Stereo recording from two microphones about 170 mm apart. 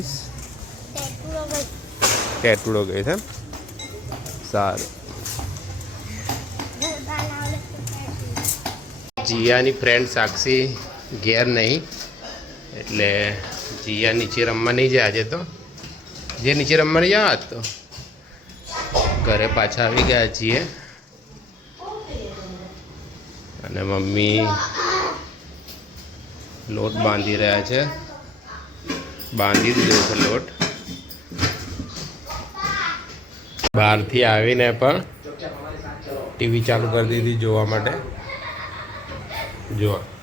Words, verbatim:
TET ઉડો ગઈ છે. સારું. જીયાની ફ્રેન્ડ સાક્ષી ઘેર નહીં એટલે જીયા નીચે રમવા નહીં જાય આજે. તો જે નીચે રમવા નહીં જાય આજ તો ઘરે પાછા આવી ગયા છીએ અને મમ્મી લોટ બાંધી રહ્યા છે. બાંધી દીધો છે લોટ. બહારથી આવીને પણ ટીવી ચાલુ કરી દીધી જોવા માટે. જો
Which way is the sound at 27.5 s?
30° left (ahead or behind).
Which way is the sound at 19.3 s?
20° left (ahead or behind).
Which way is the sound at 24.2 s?
25° left (ahead or behind).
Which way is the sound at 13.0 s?
10° left (ahead or behind).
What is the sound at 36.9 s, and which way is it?
A man's voice, 25° left (ahead or behind).